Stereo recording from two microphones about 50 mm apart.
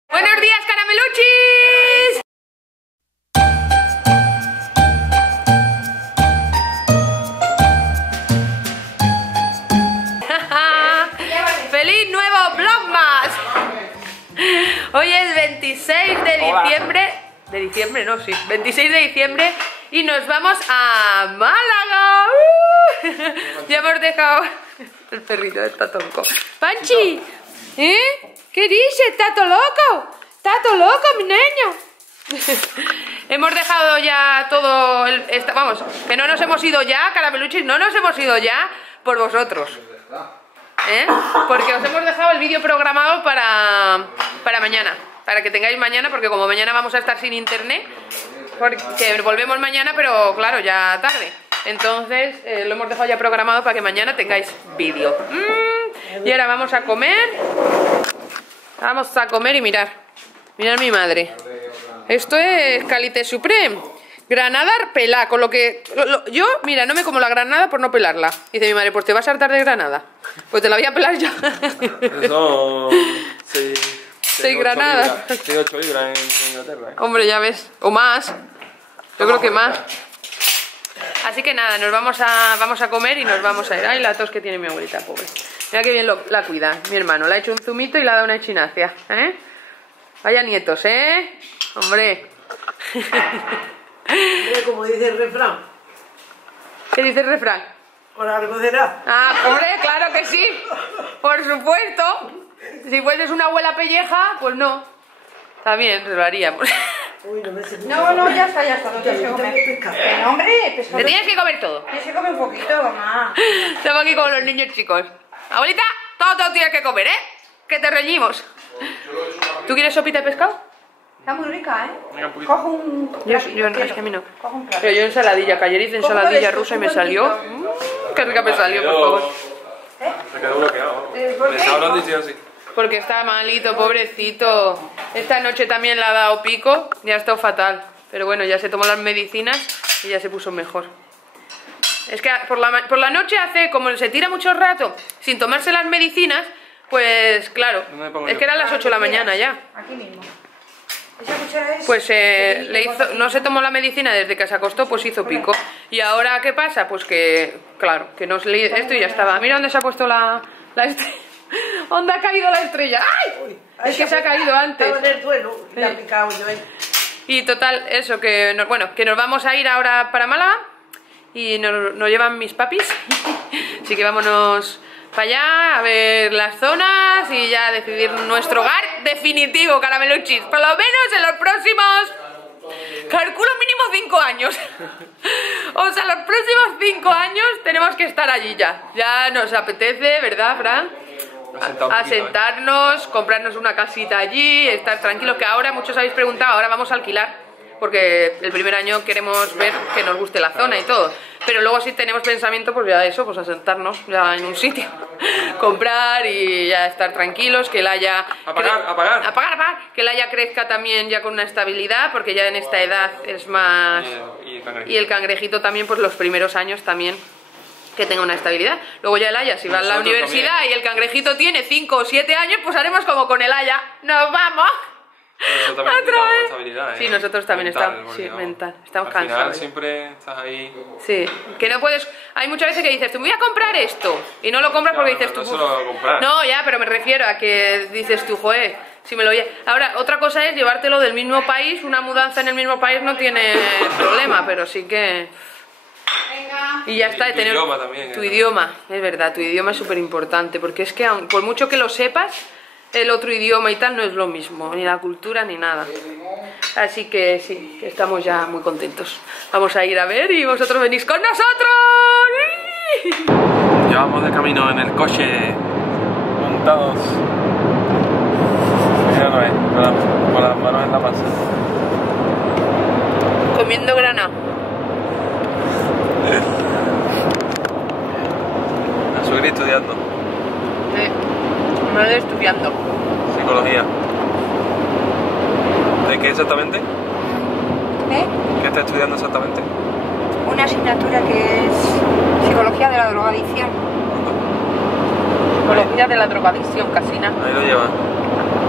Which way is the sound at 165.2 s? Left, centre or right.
Left.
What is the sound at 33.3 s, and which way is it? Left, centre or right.
A woman's voice, right.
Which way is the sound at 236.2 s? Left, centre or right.
Centre.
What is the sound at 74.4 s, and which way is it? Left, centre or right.
Speech, centre.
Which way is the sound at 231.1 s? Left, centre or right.
Centre.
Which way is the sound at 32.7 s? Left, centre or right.
Right.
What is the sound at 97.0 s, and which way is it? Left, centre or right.
A woman's voice, right.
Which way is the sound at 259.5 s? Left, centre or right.
Centre.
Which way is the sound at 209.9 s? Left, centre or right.
Centre.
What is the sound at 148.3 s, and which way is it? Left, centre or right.
Speech, centre.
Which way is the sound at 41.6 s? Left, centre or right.
Centre.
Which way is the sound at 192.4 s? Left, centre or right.
Centre.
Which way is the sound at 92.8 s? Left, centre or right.
Centre.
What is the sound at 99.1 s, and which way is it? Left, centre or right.
A woman's voice, right.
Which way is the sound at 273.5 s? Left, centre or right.
Centre.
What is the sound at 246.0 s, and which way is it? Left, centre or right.
Dishes, right.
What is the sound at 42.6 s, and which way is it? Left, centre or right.
A woman's voice, centre.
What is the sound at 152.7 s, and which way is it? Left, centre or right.
Speech, centre.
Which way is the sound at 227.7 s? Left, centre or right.
Centre.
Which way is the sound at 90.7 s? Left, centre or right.
Right.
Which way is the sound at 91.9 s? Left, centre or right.
Right.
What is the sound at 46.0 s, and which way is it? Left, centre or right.
A woman's voice, centre.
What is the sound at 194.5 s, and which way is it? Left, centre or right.
Speech, centre.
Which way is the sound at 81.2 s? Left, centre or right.
Centre.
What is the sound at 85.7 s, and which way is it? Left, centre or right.
Speech, right.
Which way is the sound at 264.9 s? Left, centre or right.
Right.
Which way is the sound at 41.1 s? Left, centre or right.
Right.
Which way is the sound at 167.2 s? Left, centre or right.
Centre.